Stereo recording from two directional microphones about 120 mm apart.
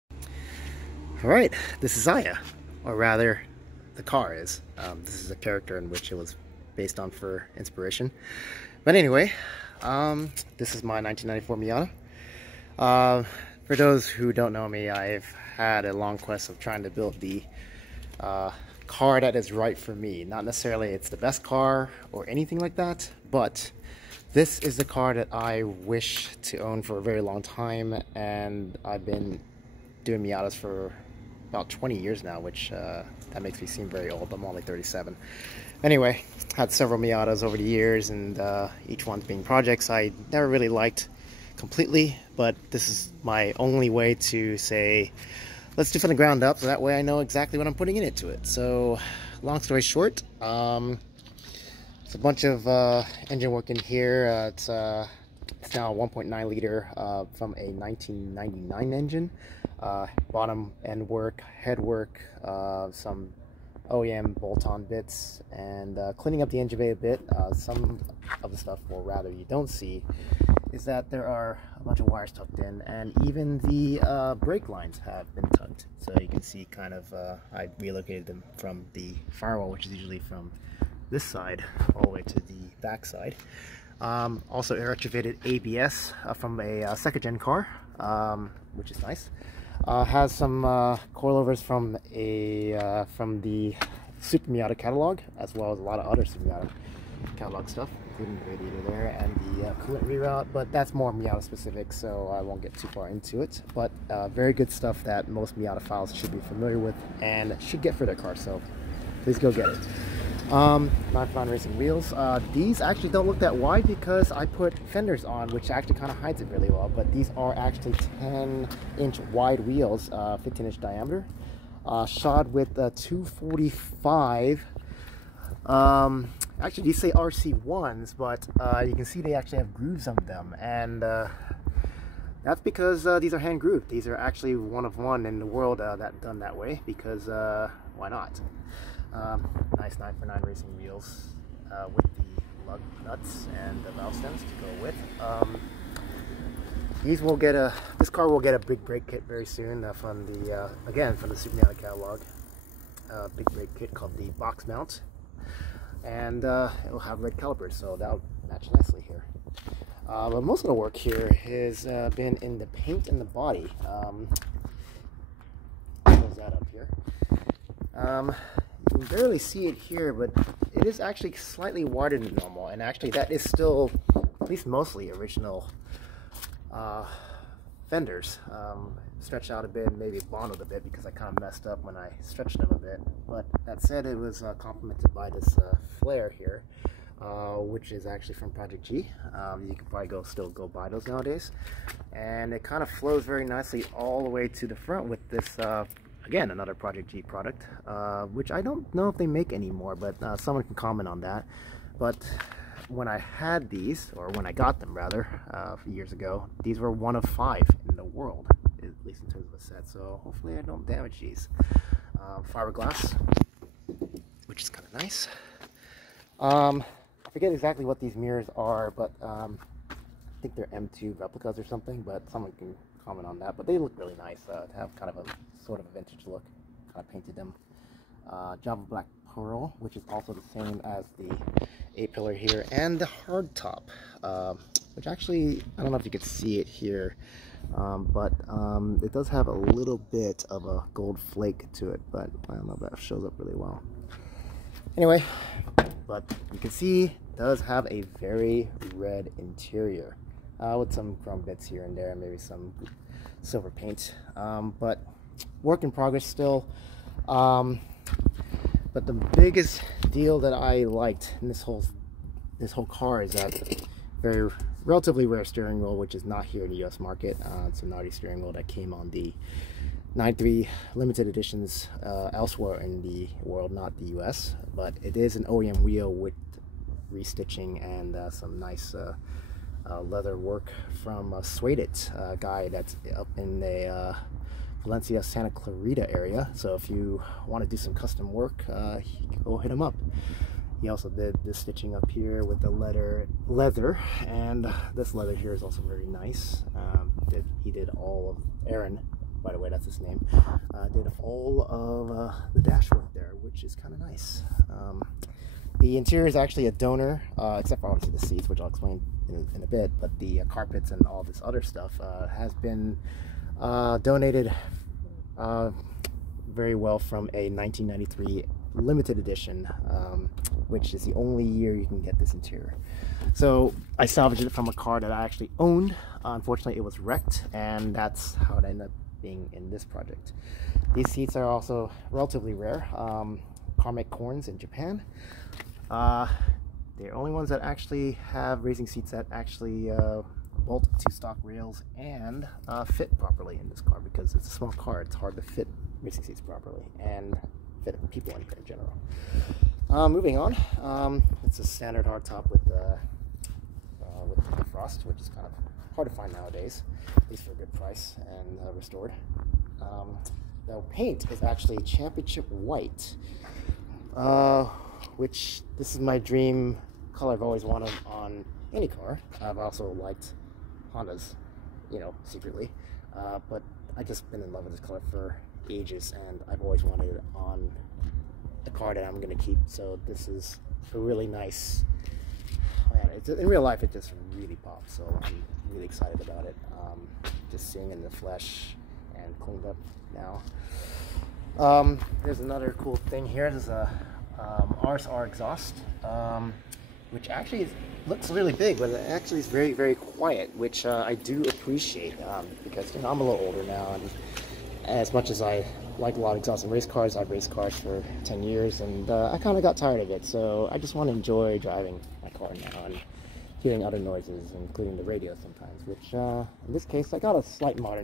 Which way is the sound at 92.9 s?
15° left (ahead or behind).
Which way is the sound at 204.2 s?
10° left (ahead or behind).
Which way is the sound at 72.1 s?
35° left (ahead or behind).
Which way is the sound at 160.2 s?
35° left (ahead or behind).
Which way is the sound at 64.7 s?
30° left (ahead or behind).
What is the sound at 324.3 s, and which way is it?
Speech, 25° left (ahead or behind).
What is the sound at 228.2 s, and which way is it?
Speech, 10° left (ahead or behind).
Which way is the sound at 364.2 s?
70° left (ahead or behind).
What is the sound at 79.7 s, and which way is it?
Speech, 45° left (ahead or behind).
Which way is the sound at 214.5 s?
5° right (ahead or behind).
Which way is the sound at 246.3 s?
20° left (ahead or behind).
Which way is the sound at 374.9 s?
30° left (ahead or behind).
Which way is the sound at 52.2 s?
30° left (ahead or behind).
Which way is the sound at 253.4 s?
30° left (ahead or behind).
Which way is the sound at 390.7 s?
35° left (ahead or behind).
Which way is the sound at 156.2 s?
20° left (ahead or behind).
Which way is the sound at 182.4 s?
25° left (ahead or behind).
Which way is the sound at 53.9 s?
25° left (ahead or behind).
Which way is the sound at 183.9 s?
20° left (ahead or behind).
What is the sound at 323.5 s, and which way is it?
Speech, 80° left.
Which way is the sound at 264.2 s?
40° left (ahead or behind).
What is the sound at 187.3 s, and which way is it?
Speech, 30° left (ahead or behind).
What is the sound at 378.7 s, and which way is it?
Speech, 90° left.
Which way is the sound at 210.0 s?
15° left (ahead or behind).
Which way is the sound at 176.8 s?
25° left (ahead or behind).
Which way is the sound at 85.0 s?
10° left (ahead or behind).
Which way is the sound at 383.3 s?
25° left (ahead or behind).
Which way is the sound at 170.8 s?
5° left (ahead or behind).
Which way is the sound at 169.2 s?
35° left (ahead or behind).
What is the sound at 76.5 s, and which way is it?
Speech, 20° right (ahead or behind).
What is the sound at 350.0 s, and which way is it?
Speech, 35° left (ahead or behind).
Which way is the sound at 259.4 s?
25° left (ahead or behind).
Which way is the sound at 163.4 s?
45° left (ahead or behind).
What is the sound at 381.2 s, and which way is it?
Speech, 60° left (ahead or behind).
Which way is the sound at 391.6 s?
30° left (ahead or behind).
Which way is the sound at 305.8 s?
35° left (ahead or behind).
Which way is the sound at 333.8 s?
15° left (ahead or behind).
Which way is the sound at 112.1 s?
15° left (ahead or behind).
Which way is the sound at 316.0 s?
45° left (ahead or behind).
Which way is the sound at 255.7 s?
30° left (ahead or behind).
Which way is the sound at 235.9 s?
10° left (ahead or behind).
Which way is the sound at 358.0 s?
35° left (ahead or behind).